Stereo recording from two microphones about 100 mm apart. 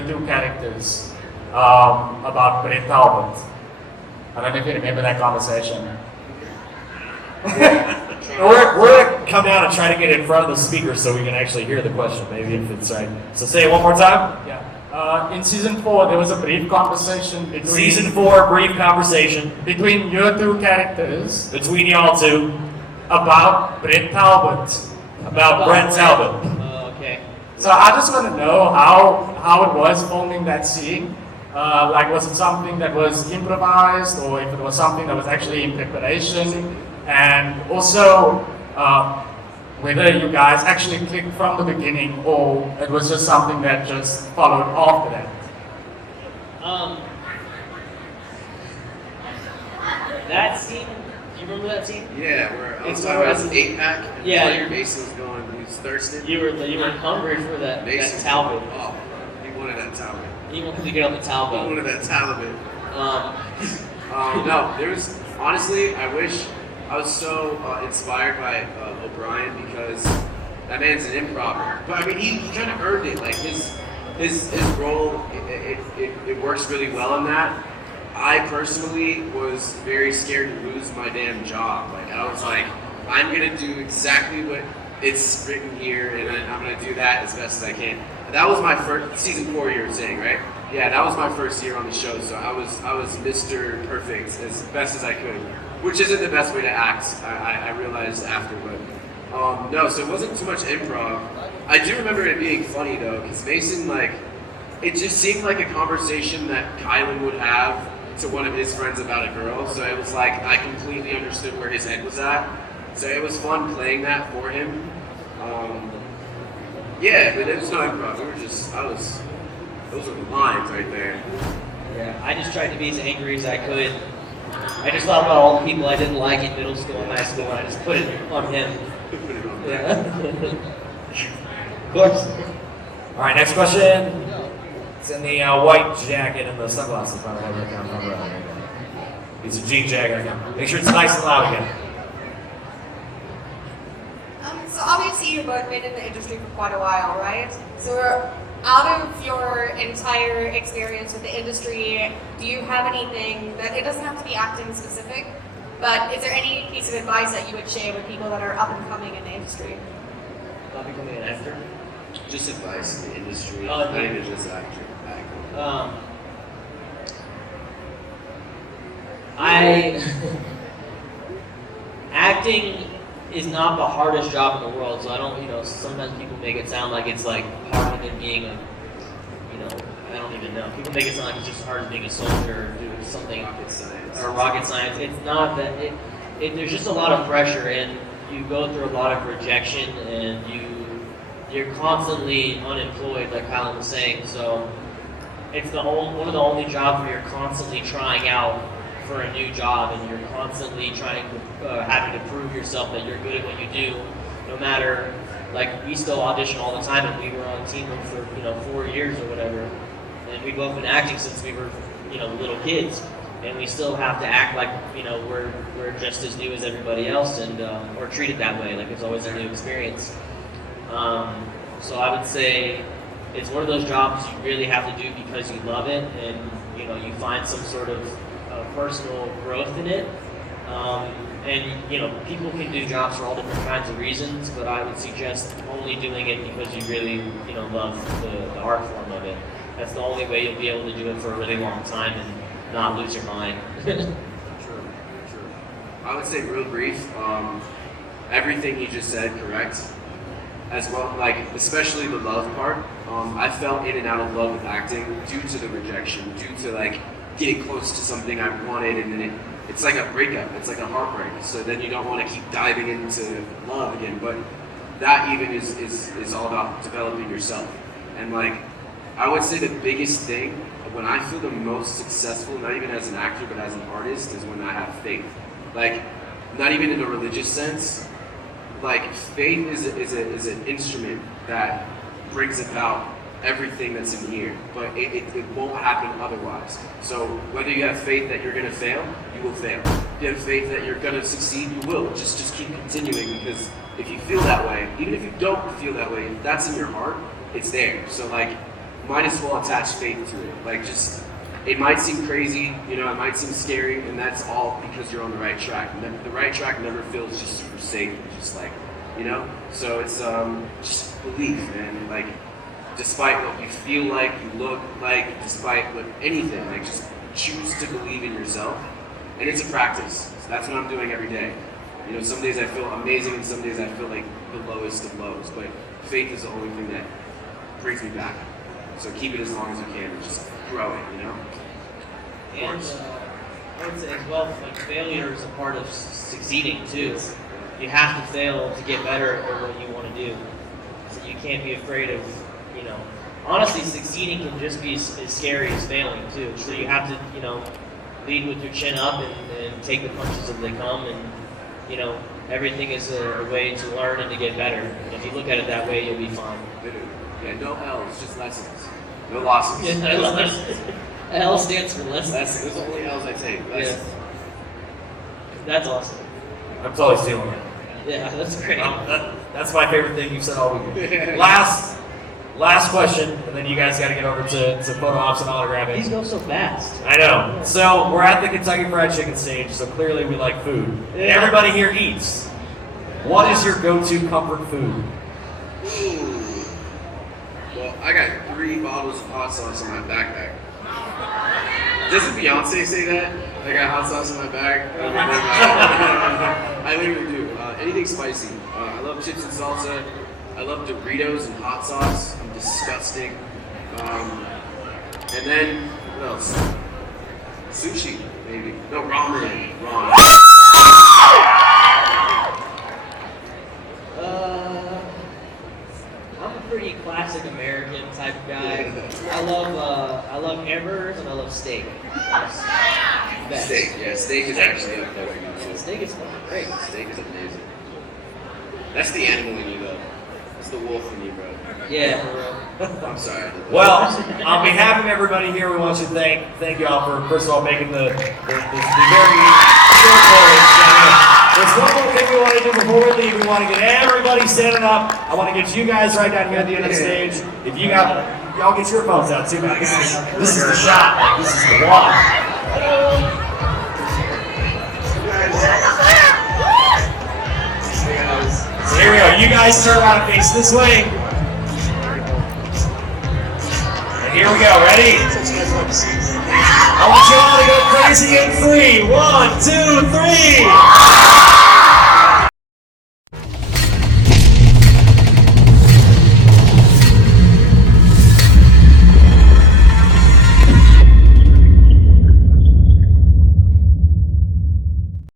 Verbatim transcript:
Two characters um, about Brett Talbot. I don't know if you remember that conversation. we're, we're going to come down and try to get in front of the speaker so we can actually hear the question, maybe if it's right. So say it one more time. Yeah. Uh, in season four, there was a brief conversation between... Season four, brief conversation. Between your two characters. Between y'all two. About Brett Talbot. About, about Brett Talbot. Oh, okay. So I just want to know how, how it was filming that scene. Uh, like, was it something that was improvised, or if it was something that was actually in preparation? And also, uh, whether you guys actually clicked from the beginning, or it was just something that just followed after that? Um, that scene, do you remember that scene? Yeah, where I was talking about his eight pack, and yeah, your Mason was going, he was thirsty. You were you were hungry for that, that Talbot. Oh, he wanted that Talbot. He wanted to get on the Talbot. He wanted that Talbot. Um, um, no, there was, honestly, I wish, I was so uh, inspired by uh, O'Brien because that man's an improver. But I mean, he, he kind of earned it. Like his his his role, it, it, it, it works really well in that. I personally was very scared to lose my damn job. Like I was like, I'm gonna do exactly what it's written here, and I, I'm gonna do that as best as I can. And that was my first season four. You were saying, right? Yeah, that was my first year on the show, so I was I was Mister Perfect as best as I could. Which isn't the best way to act, I, I realized after, but um, no, so it wasn't too much improv. I do remember it being funny though, because Mason, like, it just seemed like a conversation that Kylan would have to one of his friends about a girl, so it was like, I completely understood where his head was at. So it was fun playing that for him. Um, yeah, but it was no improv, we were just, I was, those were the lines right there. Yeah, I just tried to be as angry as I could. I just thought about all the people I didn't like in middle school and high school, and I just put it on him. Put it on yeah. Of course. All right, next question. It's in the uh, white jacket and the sunglasses. I don't have it down. It's a jean jacket. Make sure it's nice and loud again. Um, so obviously you've both been in the industry for quite a while, right? So we're out of your entire experience with the industry, do you have anything that, it doesn't have to be acting specific, but is there any piece of advice that you would share with people that are up and coming in the industry? Not becoming an actor? Just advice in the industry, oh, not even just actor. Um, I, acting is not the hardest job in the world, so I don't, you know, sometimes people make it sound like it's like harder than being a, you know, I don't even know. People make it sound like it's just as hard as being a soldier or doing something, rocket science. or rocket science. It's not that, it, it, there's just a lot of pressure, and you go through a lot of rejection, and you, you're constantly unemployed, like Kylan was saying, so it's the whole, one of the only jobs where you're constantly trying out for a new job, and you're constantly trying to, uh, having to prove yourself that you're good at what you do, no matter, like, we still audition all the time, and we were on Teen Room for, you know, four years or whatever, and we've both been acting since we were, you know, little kids, and we still have to act like, you know, we're, we're just as new as everybody else, and, um, or treated that way, like it's always a new experience. Um, so I would say it's one of those jobs you really have to do because you love it, and, you know, you find some sort of Uh, personal growth in it, um, and you know, people can do jobs for all different kinds of reasons, but I would suggest only doing it because you really, you know, love the, the art form of it. That's the only way you'll be able to do it for a really long time and not lose your mind. True, true. I would say real brief. Um, everything you just said correct. As well, like especially the love part. Um, I fell in and out of love with acting due to the rejection, due to like getting close to something I wanted, and then it, it's like a breakup. It's like a heartbreak. So then you don't want to keep diving into love again. But that even is is is all about developing yourself. And like I would say the biggest thing when I feel the most successful, not even as an actor but as an artist, is when I have faith. Like not even in a religious sense. Like faith is a, is a, is an instrument that brings about everything that's in here, but it, it, it won't happen otherwise. So whether you have faith that you're gonna fail, you will fail. If you have faith that you're gonna succeed, you will. Just just keep continuing, because if you feel that way, even if you don't feel that way, if that's in your heart, it's there. So like, might as well attach faith to it. Like just, it might seem crazy, you know, it might seem scary, and that's all because you're on the right track. And the right track never feels just super safe, just like, you know? So it's um, just belief, man. Like, despite what you feel like, you look like, despite what anything, like just choose to believe in yourself. And it's a practice. So that's what I'm doing every day. You know, some days I feel amazing, and some days I feel like the lowest of lows. But faith is the only thing that brings me back. So keep it as long as you can and just grow it, you know? And uh, I would say as well, like failure is a part of succeeding too. You have to fail to get better at what you want to do. So you can't be afraid of, you know, honestly, succeeding can just be as, as scary as failing too. So you have to, you know, lead with your chin up and, and take the punches as they come. And, you know, everything is a, a way to learn and to get better. And if you look at it that way, you'll be fine. Yeah, no L's, just lessons. No losses. Yeah, no losses. L stands for lessons. Lessons. Those are the only L's I take. Lessons. Yeah. That's awesome. I'm totally stealing it. Yeah, that's great. Um, that, that's my favorite thing you've said all week. last, last question, and then you guys got to get over to, to photo ops and autographing. These go so fast. I know. So we're at the Kentucky Fried Chicken stage, so clearly we like food. Yeah. Everybody here eats. What is your go-to comfort food? Ooh. Well, I got three bottles of hot sauce in my backpack. Doesn't Beyonce say that? I got hot sauce in my bag. I literally do. Uh, anything spicy. Uh, I love chips and salsa. I love Doritos and hot sauce. I'm disgusting. Um, and then, what else? Sushi, maybe. No, ramen. Ramen. Uh, I'm a pretty classic American type of guy. I love uh, I love hamburgers and I love steak. Best. Steak, yeah, steak is actually up there. Yeah, steak is fucking great. Steak is amazing. That's the animal in you, though. That's the wolf in you, bro. Yeah, for real. I'm sorry. Well, on behalf of everybody here, we want to thank thank you all for, first of all, making the, the, the, the very short voice. There's one more thing we want to do before we leave. We want to get everybody standing up. I want to get you guys right down here at the end of the stage. If you got, y'all get your phones out too, man. This is, this is the shot. This is the one. So here we go. You guys turn around and face this way. And here we go. Ready? I want you all to go crazy in three. One, two, three.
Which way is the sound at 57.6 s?
10° right (ahead or behind).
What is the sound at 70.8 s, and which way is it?
A man's voice, 15° right (ahead or behind).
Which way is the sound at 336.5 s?
15° right (ahead or behind).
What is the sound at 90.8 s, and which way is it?
A man's voice, 15° right (ahead or behind).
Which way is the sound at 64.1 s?
15° right (ahead or behind).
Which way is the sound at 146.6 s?
15° right (ahead or behind).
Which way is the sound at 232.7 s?
10° right (ahead or behind).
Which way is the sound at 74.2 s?
15° right (ahead or behind).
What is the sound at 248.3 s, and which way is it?
A man's voice, 15° right (ahead or behind).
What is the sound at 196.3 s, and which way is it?
A man's voice, 15° right (ahead or behind).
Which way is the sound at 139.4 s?
15° right (ahead or behind).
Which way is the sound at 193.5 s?
15° right (ahead or behind).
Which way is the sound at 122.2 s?
15° right (ahead or behind).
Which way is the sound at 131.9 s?
15° right (ahead or behind).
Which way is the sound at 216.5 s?
15° right (ahead or behind).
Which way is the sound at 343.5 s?
15° right (ahead or behind).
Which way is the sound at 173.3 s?
15° right (ahead or behind).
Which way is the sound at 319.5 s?
15° right (ahead or behind).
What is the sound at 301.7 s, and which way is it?
A man's voice, 15° right (ahead or behind).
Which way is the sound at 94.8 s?
15° right (ahead or behind).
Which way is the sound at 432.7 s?
15° right (ahead or behind).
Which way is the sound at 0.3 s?
15° right (ahead or behind).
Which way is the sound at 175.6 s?
10° right (ahead or behind).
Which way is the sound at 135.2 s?
15° right (ahead or behind).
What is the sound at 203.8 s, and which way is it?
A man's voice, 10° right (ahead or behind).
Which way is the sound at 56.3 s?
10° right (ahead or behind).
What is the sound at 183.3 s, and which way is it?
Speech, 15° right (ahead or behind).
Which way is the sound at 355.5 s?
15° right (ahead or behind).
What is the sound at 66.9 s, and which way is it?
A man's voice, 15° right (ahead or behind).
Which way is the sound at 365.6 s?
15° right (ahead or behind).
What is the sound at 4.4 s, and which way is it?
A man's voice, 10° right (ahead or behind).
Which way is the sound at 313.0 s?
15° right (ahead or behind).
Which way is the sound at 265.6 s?
15° right (ahead or behind).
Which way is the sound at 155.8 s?
15° right (ahead or behind).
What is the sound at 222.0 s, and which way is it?
A man's voice, 15° right (ahead or behind).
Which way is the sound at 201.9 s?
15° right (ahead or behind).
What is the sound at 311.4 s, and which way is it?
A man's voice, 15° right (ahead or behind).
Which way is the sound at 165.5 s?
10° right (ahead or behind).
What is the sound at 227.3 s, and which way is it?
A man's voice, 15° right (ahead or behind).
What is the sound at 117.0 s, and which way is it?
A man's voice, 10° right (ahead or behind).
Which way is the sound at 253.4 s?
15° right (ahead or behind).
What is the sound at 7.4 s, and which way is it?
A man's voice, 15° right (ahead or behind).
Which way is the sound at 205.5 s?
15° right (ahead or behind).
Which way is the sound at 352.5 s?
15° right (ahead or behind).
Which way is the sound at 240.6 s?
10° right (ahead or behind).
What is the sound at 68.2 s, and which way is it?
A man's voice, 15° right (ahead or behind).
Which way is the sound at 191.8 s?
15° right (ahead or behind).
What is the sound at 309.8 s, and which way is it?
A man's voice, 15° right (ahead or behind).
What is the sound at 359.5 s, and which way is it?
A man's voice, 15° right (ahead or behind).